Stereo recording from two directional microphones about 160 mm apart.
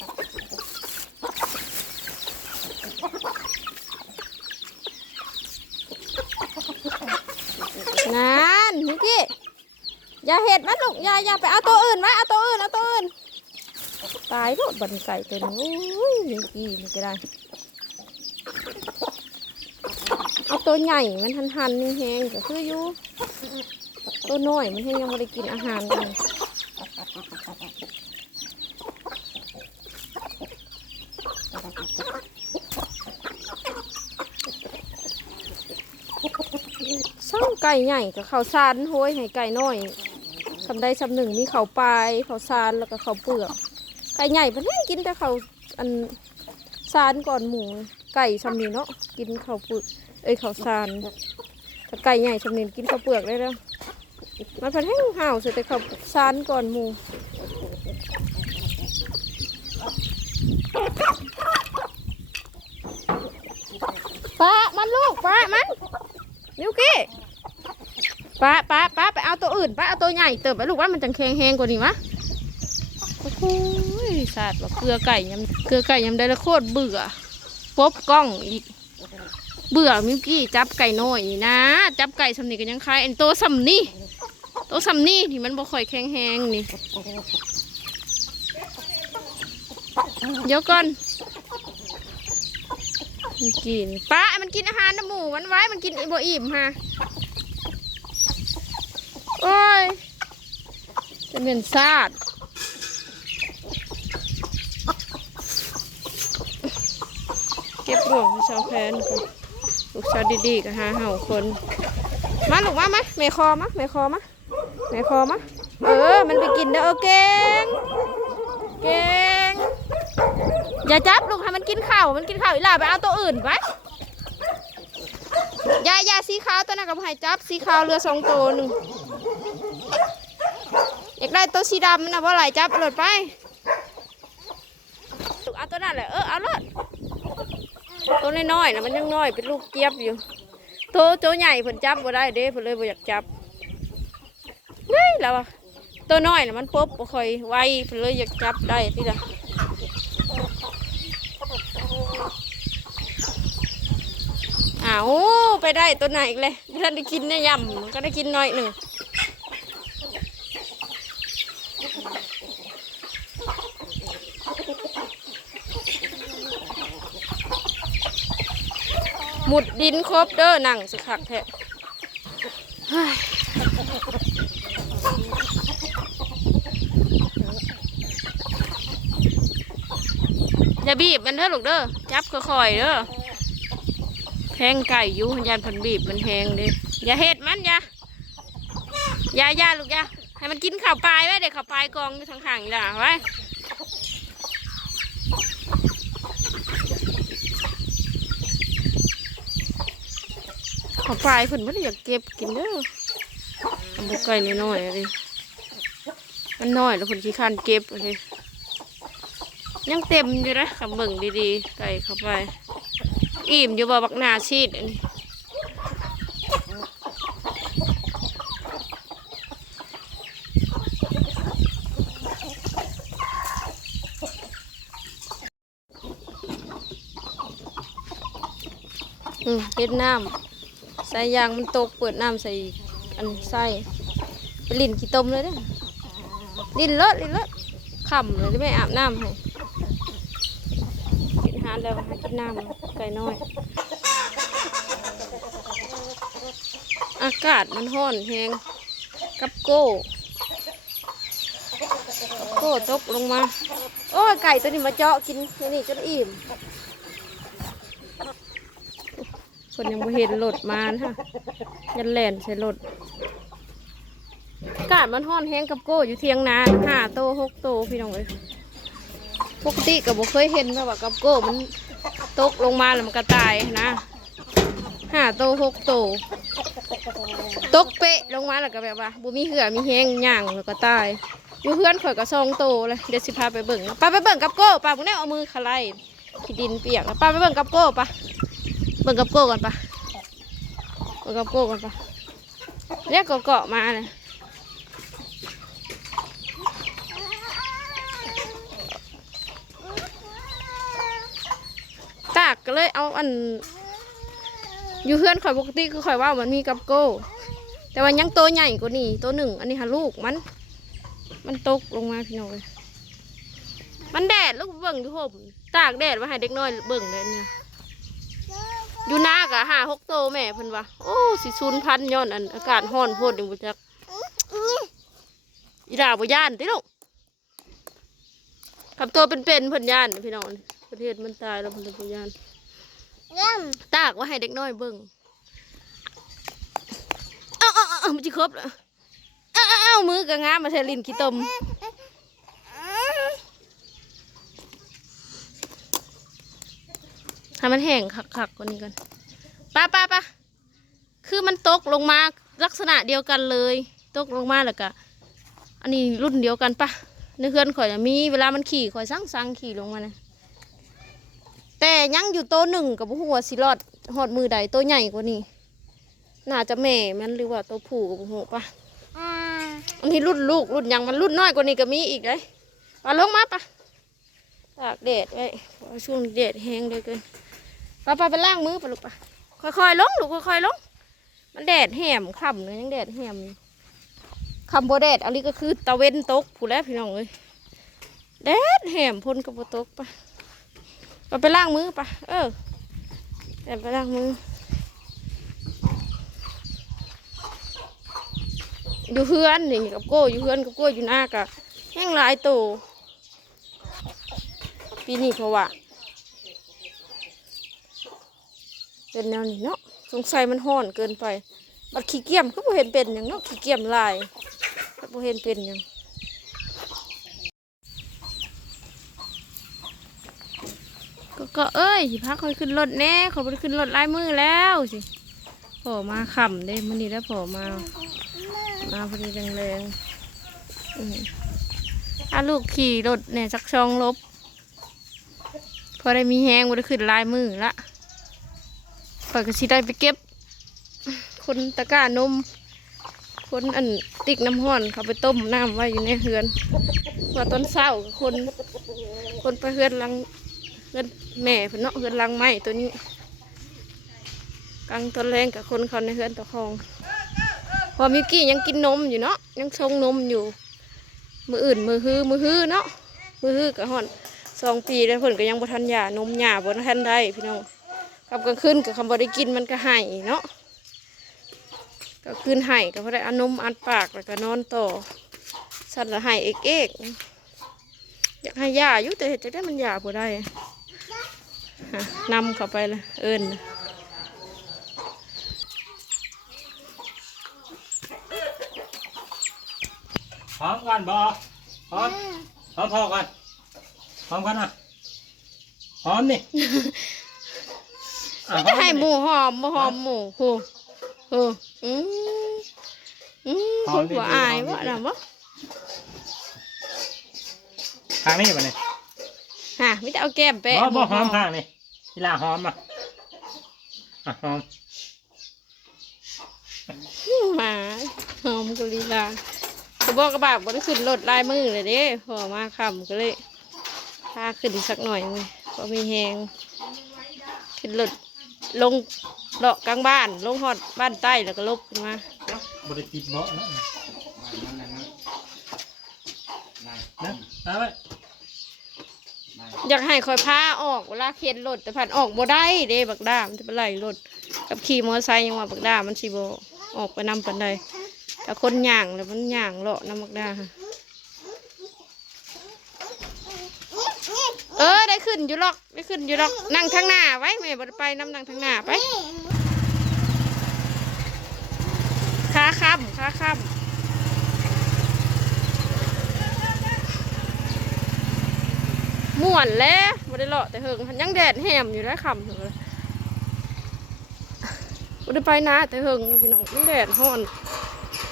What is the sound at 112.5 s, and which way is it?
Speech, centre (ahead or behind).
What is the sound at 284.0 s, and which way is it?
Speech, 20° right (ahead or behind).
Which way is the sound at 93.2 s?
5° right (ahead or behind).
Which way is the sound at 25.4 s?
5° left (ahead or behind).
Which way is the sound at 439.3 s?
15° right (ahead or behind).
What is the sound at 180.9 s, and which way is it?
Speech, 5° right (ahead or behind).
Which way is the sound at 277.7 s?
30° right (ahead or behind).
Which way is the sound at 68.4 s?
5° right (ahead or behind).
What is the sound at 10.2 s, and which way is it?
A child's voice, 20° left (ahead or behind).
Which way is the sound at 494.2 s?
15° right (ahead or behind).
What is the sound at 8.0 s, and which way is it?
Chicken, 20° left (ahead or behind).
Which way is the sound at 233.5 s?
20° right (ahead or behind).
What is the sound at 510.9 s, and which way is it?
Speech, 5° left (ahead or behind).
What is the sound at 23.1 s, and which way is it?
Chicken, 30° right (ahead or behind).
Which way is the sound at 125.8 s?
5° right (ahead or behind).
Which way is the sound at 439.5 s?
15° right (ahead or behind).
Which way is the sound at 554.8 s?
15° right (ahead or behind).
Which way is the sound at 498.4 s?
10° right (ahead or behind).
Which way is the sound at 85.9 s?
15° right (ahead or behind).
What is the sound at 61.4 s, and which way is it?
Chicken, 5° left (ahead or behind).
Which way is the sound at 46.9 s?
25° left (ahead or behind).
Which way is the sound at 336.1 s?
5° right (ahead or behind).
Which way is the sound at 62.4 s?
Centre (ahead or behind).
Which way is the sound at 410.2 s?
10° right (ahead or behind).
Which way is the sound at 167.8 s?
45° right (ahead or behind).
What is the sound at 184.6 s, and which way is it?
Speech, 10° right (ahead or behind).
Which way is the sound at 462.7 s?
10° right (ahead or behind).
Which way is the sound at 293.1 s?
15° right (ahead or behind).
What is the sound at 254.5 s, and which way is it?
A child's voice, 10° left (ahead or behind).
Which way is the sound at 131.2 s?
15° right (ahead or behind).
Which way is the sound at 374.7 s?
30° left (ahead or behind).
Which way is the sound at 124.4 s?
70° left (ahead or behind).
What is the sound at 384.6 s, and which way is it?
Speech, 20° right (ahead or behind).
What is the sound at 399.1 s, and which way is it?
Speech, 25° right (ahead or behind).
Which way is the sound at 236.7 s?
20° right (ahead or behind).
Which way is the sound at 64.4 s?
25° right (ahead or behind).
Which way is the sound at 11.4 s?
25° left (ahead or behind).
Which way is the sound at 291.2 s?
20° right (ahead or behind).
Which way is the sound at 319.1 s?
10° right (ahead or behind).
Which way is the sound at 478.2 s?
10° right (ahead or behind).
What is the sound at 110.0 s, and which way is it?
Speech, 15° right (ahead or behind).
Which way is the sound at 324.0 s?
5° left (ahead or behind).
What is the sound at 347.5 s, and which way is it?
A woman's voice, 5° right (ahead or behind).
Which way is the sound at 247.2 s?
25° right (ahead or behind).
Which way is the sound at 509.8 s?
15° right (ahead or behind).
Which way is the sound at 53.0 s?
15° left (ahead or behind).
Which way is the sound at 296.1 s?
20° right (ahead or behind).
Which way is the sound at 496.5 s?
5° right (ahead or behind).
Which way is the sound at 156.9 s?
5° left (ahead or behind).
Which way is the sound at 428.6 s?
20° right (ahead or behind).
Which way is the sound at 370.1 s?
Centre (ahead or behind).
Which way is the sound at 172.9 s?
20° right (ahead or behind).